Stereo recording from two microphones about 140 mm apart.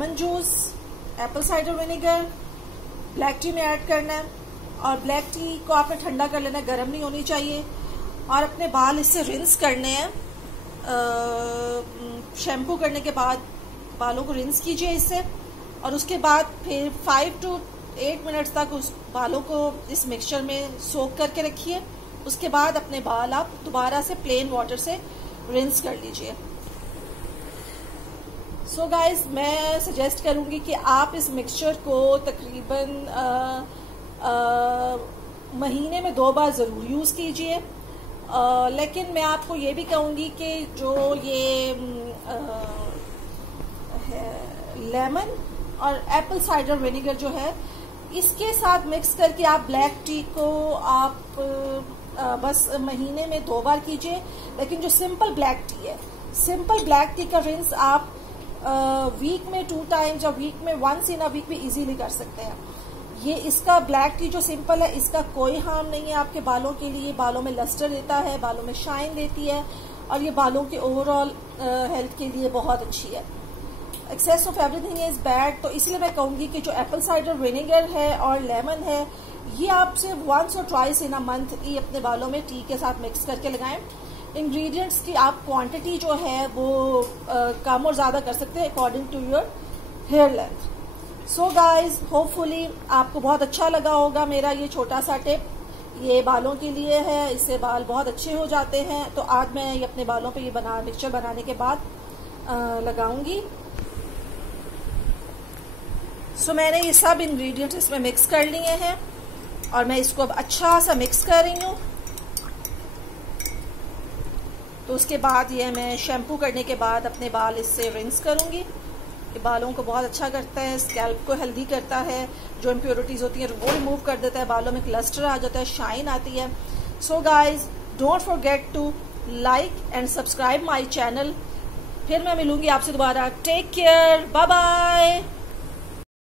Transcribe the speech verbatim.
Lemon juice, Apple cider vinegar, black T में add करना है और ब्लैक टी को आपने ठंडा कर लेना है, गर्म नहीं होनी चाहिए। और अपने बाल इससे रिंस करने हैं, शैम्पू करने के बाद बालों को रिंस कीजिए इससे और उसके बाद फिर फाइव टू एट मिनट्स तक उस बालों को इस मिक्सचर में सोक करके रखिए। उसके बाद अपने बाल आप दोबारा से प्लेन वाटर से रिंस कर लीजिए। सो गाइज, मैं सजेस्ट करूंगी कि आप इस मिक्सचर को तकरीबन आ, आ, महीने में दो बार ज़रूर यूज़ कीजिए। लेकिन मैं आपको ये भी कहूँगी कि जो ये आ, है, लेमन और एप्पल साइडर विनेगर जो है, इसके साथ मिक्स करके आप ब्लैक टी को आप आ, बस महीने में दो बार कीजिए। लेकिन जो सिंपल ब्लैक टी है, सिंपल ब्लैक टी का रिंस आप वीक uh, में टू टाइम्स या वीक में वंस इन अ वीक भी इजीली कर सकते हैं। ये इसका ब्लैक टी जो सिंपल है, इसका कोई हार्म नहीं है आपके बालों के लिए। बालों में लस्टर देता है, बालों में शाइन देती है और ये बालों के ओवरऑल हेल्थ के लिए बहुत अच्छी है। Access of everything is bad, तो इसलिए मैं कहूँगी कि जो एप्पल साइडर विनेगर है और लेमन है, ये आप सिर्फ वंस और ट्वाइस इन अ मंथ ही अपने बालों में टी के साथ मिक्स करके लगाएं। इंग्रेडिएंट्स की आप क्वांटिटी जो है वो आ, कम और ज़्यादा कर सकते हैं according to your hair length. So guys, hopefully आपको बहुत अच्छा लगा होगा मेरा ये छोटा सा टिप। ये बालों के लिए है, इससे बाल बहुत अच्छे हो जाते हैं। तो आज मैं ये अपने बालों पे ये बना मिक्सचर बनाने के बाद लगाऊंगी। सो मैंने ये सब इंग्रेडिएंट्स इसमें मिक्स कर लिए हैं और मैं इसको अब अच्छा सा मिक्स कर रही हूँ। तो उसके बाद ये मैं शैम्पू करने के बाद अपने बाल इससे रिंस करूँगी। ये बालों को बहुत अच्छा करता है, स्कैल्प को हेल्दी करता है, जो इम्प्योरिटीज़ होती हैं वो रिमूव कर देता है, बालों में क्लस्टर आ जाता है, शाइन आती है। So guys, don't forget to like and subscribe my channel. फिर मैं मिलूंगी आपसे दोबारा। Take care, bye bye.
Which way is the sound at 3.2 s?
10° right (ahead or behind).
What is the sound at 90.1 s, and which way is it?
A woman's voice, 10° right (ahead or behind).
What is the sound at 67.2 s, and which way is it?
A woman's voice, 10° right (ahead or behind).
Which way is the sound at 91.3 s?
10° right (ahead or behind).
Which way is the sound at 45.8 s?
5° right (ahead or behind).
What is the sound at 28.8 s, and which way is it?
A woman's voice, 5° right (ahead or behind).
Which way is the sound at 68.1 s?
15° right (ahead or behind).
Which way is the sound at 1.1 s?
10° right (ahead or behind).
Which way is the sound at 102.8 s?
15° right (ahead or behind).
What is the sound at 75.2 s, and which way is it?
A woman's voice, 15° right (ahead or behind).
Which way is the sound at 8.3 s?
5° right (ahead or behind).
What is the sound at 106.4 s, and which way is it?
A woman's voice, centre (ahead or behind).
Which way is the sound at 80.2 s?
15° right (ahead or behind).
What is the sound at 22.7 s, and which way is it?
A woman's voice, 5° right (ahead or behind).